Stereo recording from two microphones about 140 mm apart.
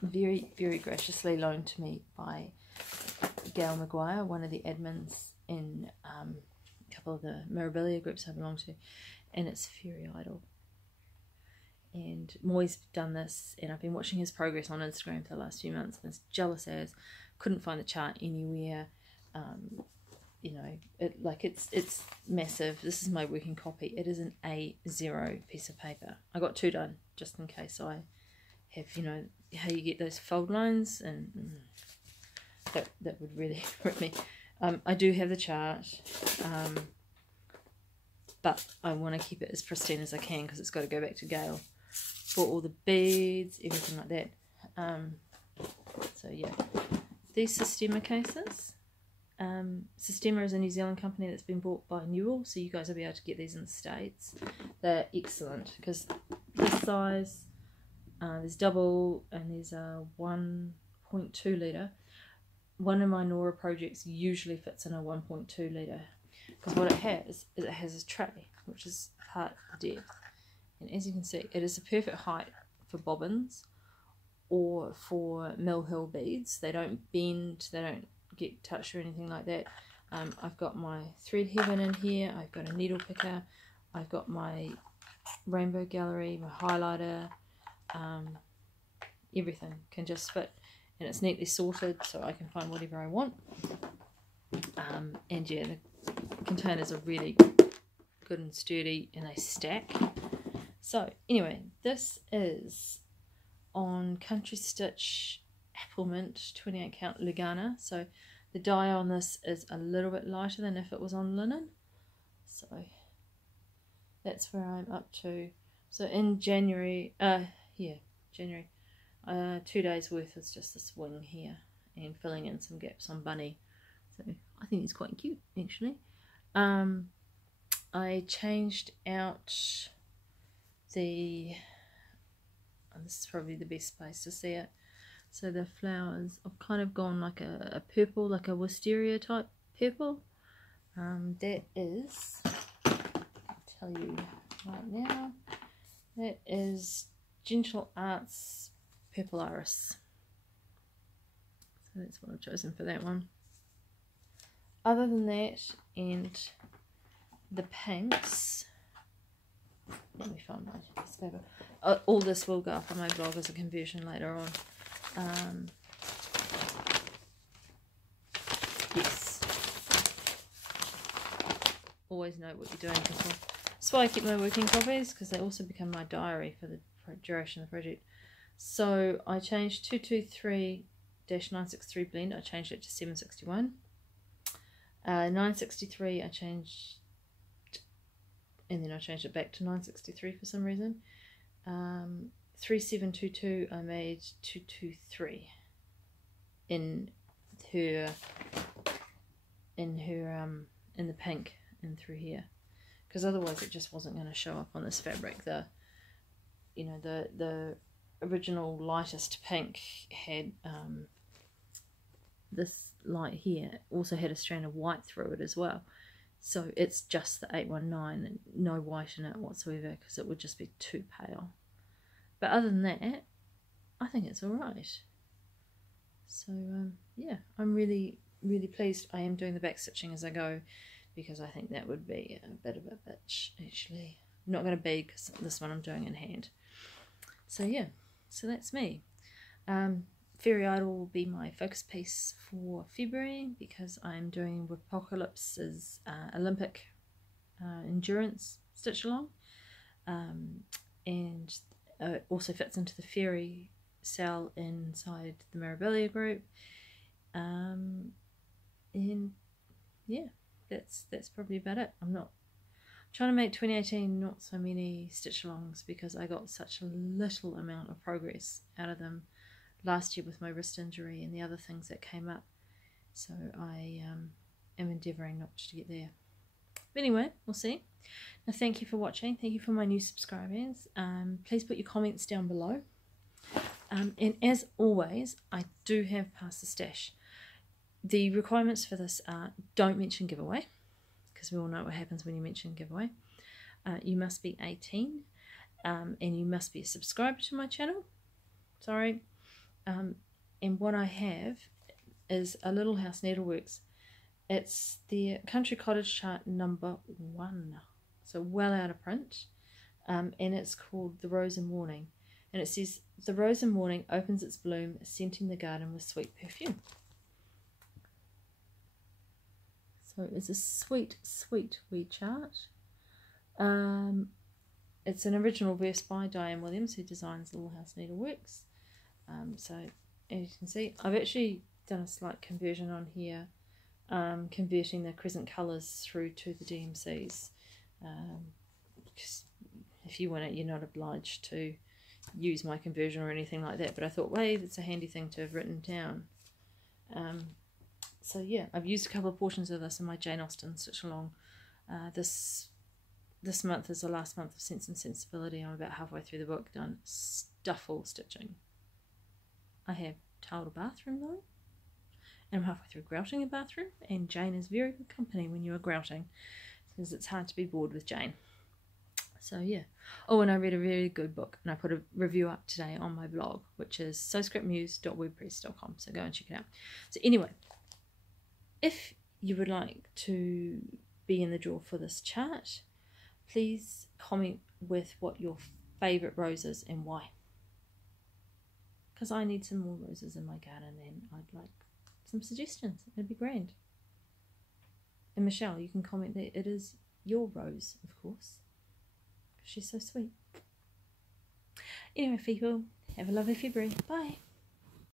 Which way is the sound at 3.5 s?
15° left (ahead or behind).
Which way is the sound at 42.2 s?
25° left (ahead or behind).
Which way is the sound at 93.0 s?
10° left (ahead or behind).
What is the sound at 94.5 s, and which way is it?
Computer keyboard, 10° left (ahead or behind).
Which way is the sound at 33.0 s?
10° left (ahead or behind).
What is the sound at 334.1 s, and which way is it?
Speech, centre (ahead or behind).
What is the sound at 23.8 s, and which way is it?
Speech, 5° left (ahead or behind).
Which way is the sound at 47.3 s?
Centre (ahead or behind).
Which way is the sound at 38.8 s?
5° left (ahead or behind).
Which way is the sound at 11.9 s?
5° right (ahead or behind).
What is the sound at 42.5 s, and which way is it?
Speech, centre (ahead or behind).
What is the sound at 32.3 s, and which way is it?
Chopping, 25° left (ahead or behind).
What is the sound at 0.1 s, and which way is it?
Speech, 10° left (ahead or behind).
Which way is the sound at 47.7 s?
Centre (ahead or behind).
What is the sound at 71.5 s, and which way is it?
Speech, centre (ahead or behind).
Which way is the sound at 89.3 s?
Centre (ahead or behind).